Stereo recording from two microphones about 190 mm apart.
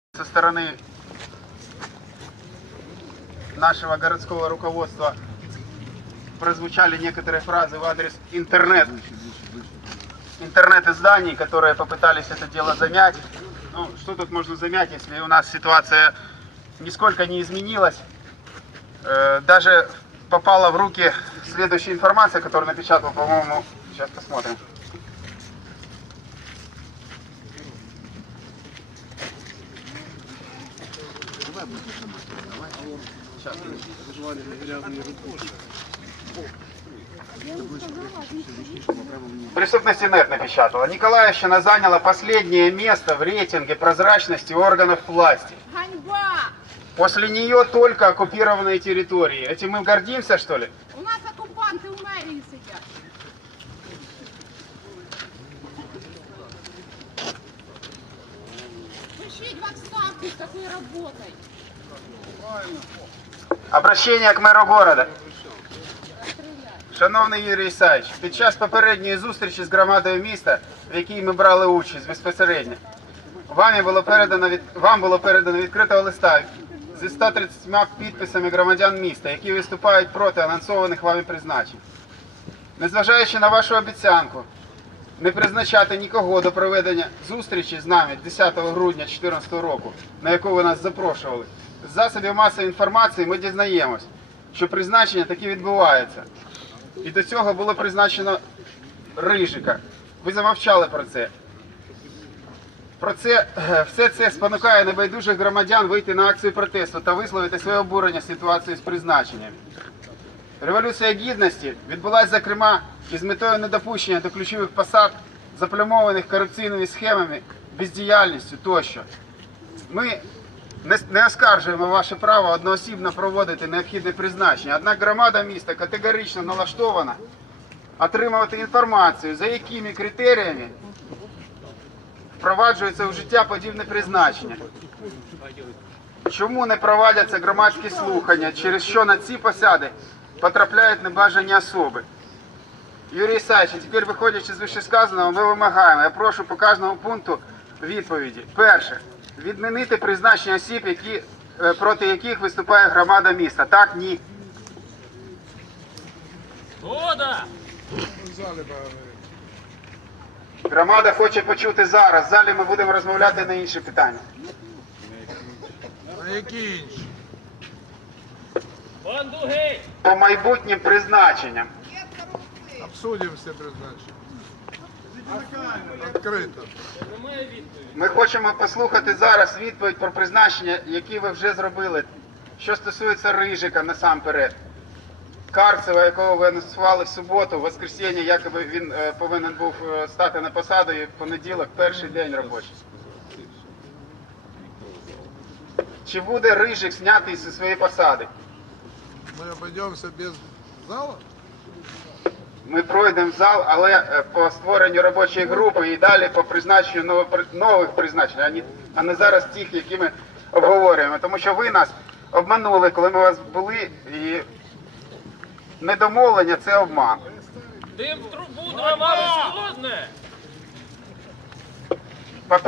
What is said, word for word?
Со стороны нашего городского руководства прозвучали некоторые фразы в адрес интернет, интернет-изданий, которые попытались это дело замять. Ну, что тут можно замять, если у нас ситуация нисколько не изменилась? Э, даже попала в руки следующая информация, которую напечатал, по-моему, сейчас посмотрим. Сейчас. Преступность ИНЕТ напечатала. Николаевщина заняла последнее место в рейтинге прозрачности органов власти. После нее только оккупированные территории. Этим мы гордимся, что ли? У нас оккупанты в мэрии сидят. Пишите в отставку с такой работой. Обращение к мэру города. Шановний Юрій Ісаївич, під час попередньої зустрічі з громадою міста, в якій ми брали участь безпосередньо, вам було передано, від... вам було передано відкритого листа зі ста тридцятьма підписами громадян міста, які виступають проти анонсованих вами призначень. Незважаючи на вашу обіцянку не призначати нікого до проведення зустрічі з нами десятого грудня дві тисячі чотирнадцятого року, на яку ви нас запрошували, з засобів масової інформації ми дізнаємось, що призначення таки відбувається. І до цього було призначено Рижика. Ви замовчали про це. Про це, все це спонукає небайдужих громадян вийти на акцію протесту та висловити своє обурення ситуацією з призначеннями. Революція Гідності відбулася, зокрема, із метою недопущення до ключових посад, заплямованих корупційними схемами, бездіяльністю тощо. Ми не оскаржуємо ваше право одноосібно проводити необхідне призначення, однак громада міста категорично налаштована отримувати інформацію, за якими критеріями впроваджується у життя подібне призначення. Чому не проводяться громадські слухання, через що на ці посади потрапляють небажані особи? Юрій Ісаївич, тепер, виходячи з вищесказаного, ми вимагаємо, я прошу по кожному пункту відповіді. Перше. Відмінити призначення осіб, які, проти яких виступає громада міста. Так, ні. Згода! Громада хоче почути зараз. В залі ми будемо розмовляти на інші питання. На які інші? По майбутнім призначенням. Обсудимо все призначення. Відкрито. Ми хочемо послухати зараз відповідь про призначення, які ви вже зробили. Що стосується Рижика насамперед. Карцева, якого ви анонсували в суботу, в воскресенье, якоби він повинен був стати на посаду, і в понеділок перший день робочий. Чи буде Рижик знятий зі своєї посади? Ми обійдемося без залу? Ми пройдемо в зал, але по створенню робочої групи і далі по призначенню нових призначень, а не зараз тих, які ми обговорюємо. Тому що ви нас обманули, коли ми у вас були, і недомовлення – це обман. Дим в трубу, дрова розходне!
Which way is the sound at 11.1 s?
25° left (ahead or behind).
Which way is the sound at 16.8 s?
25° left (ahead or behind).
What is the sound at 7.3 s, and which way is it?
Speech, 20° left (ahead or behind).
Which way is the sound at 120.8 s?
15° left (ahead or behind).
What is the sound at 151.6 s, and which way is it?
Speech, 10° left (ahead or behind).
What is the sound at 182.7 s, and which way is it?
A man's voice, 35° right (ahead or behind).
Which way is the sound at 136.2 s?
15° left (ahead or behind).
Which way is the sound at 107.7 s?
25° left (ahead or behind).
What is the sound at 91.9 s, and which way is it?
Speech, 25° left (ahead or behind).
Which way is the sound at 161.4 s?
45° right (ahead or behind).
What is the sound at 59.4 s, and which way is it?
Music, 25° right (ahead or behind).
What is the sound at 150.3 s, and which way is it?
Speech, 20° left (ahead or behind).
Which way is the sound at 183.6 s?
50° right (ahead or behind).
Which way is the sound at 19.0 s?
25° left (ahead or behind).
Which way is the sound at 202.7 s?
50° right (ahead or behind).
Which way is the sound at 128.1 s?
10° left (ahead or behind).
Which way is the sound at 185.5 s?
40° right (ahead or behind).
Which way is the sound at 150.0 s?
10° left (ahead or behind).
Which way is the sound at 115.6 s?
15° left (ahead or behind).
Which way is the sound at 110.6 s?
25° left (ahead or behind).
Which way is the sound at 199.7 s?
25° left (ahead or behind).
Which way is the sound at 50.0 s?
30° left (ahead or behind).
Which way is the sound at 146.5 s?
20° left (ahead or behind).